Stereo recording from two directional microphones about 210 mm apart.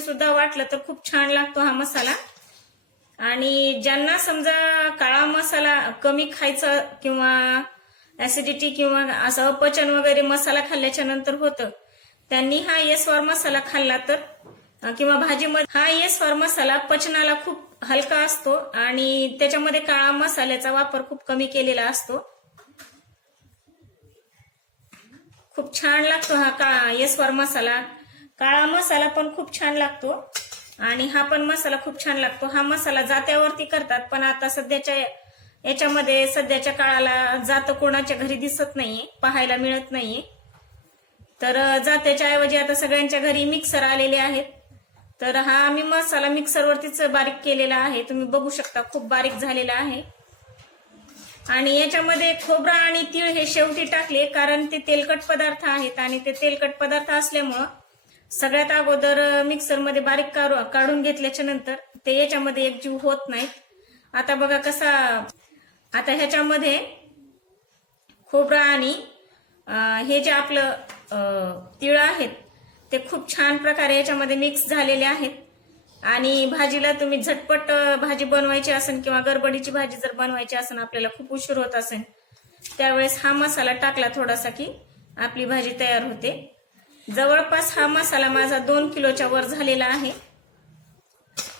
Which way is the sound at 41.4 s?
50° left (ahead or behind).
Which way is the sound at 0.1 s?
45° left (ahead or behind).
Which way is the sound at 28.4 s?
40° left (ahead or behind).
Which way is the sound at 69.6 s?
50° left (ahead or behind).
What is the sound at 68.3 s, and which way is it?
A woman's voice, 50° left (ahead or behind).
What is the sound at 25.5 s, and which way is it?
A woman's voice, 50° left (ahead or behind).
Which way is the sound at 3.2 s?
45° left (ahead or behind).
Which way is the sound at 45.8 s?
50° left (ahead or behind).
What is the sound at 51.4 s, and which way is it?
A woman's voice, 50° left (ahead or behind).